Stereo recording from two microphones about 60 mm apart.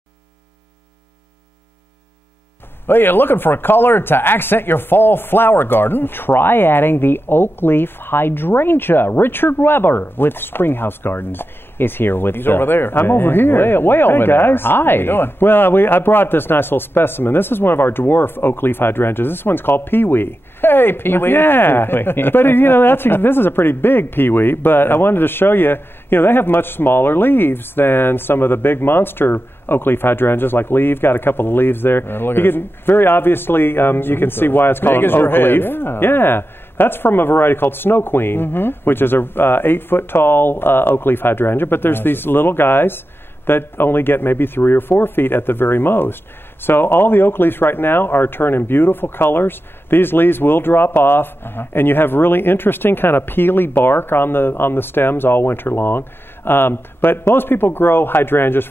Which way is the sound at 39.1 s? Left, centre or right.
Left.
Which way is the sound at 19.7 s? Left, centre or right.
Left.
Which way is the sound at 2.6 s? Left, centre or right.
Left.